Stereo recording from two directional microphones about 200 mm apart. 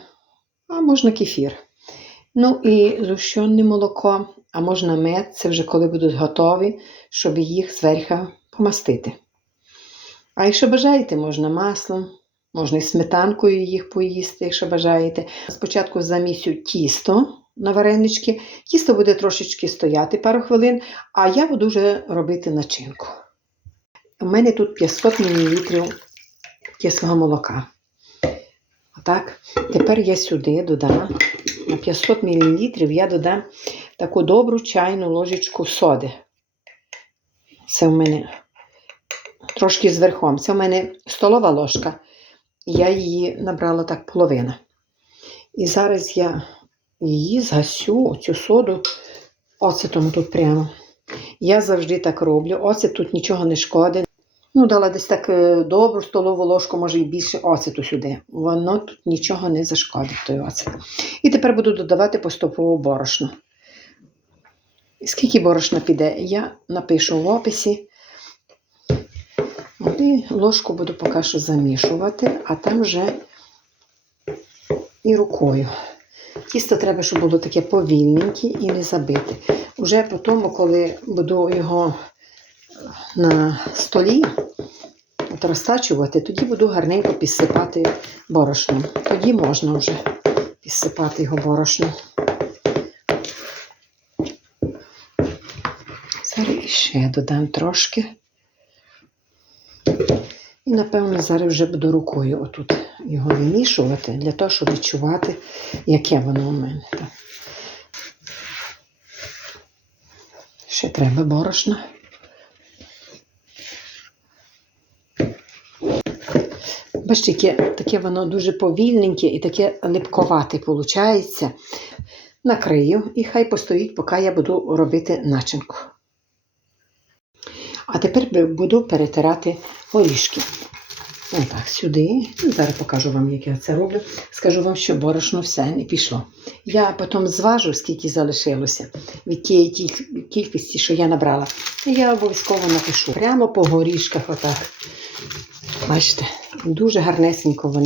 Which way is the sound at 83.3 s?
30° right (ahead or behind).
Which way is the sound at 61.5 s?
25° right (ahead or behind).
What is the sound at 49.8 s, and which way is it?
Speech, 30° right (ahead or behind).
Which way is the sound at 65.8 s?
25° right (ahead or behind).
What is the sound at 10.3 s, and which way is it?
Speech, 30° right (ahead or behind).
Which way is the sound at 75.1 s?
35° right (ahead or behind).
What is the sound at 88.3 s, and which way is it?
Speech, 30° right (ahead or behind).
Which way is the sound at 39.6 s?
25° right (ahead or behind).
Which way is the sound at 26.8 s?
25° right (ahead or behind).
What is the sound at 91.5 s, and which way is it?
Speech, 30° right (ahead or behind).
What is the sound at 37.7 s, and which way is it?
Speech, 25° right (ahead or behind).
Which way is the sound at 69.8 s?
30° right (ahead or behind).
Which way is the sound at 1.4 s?
30° right (ahead or behind).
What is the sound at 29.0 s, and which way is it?
Speech, 30° right (ahead or behind).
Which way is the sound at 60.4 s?
Centre (ahead or behind).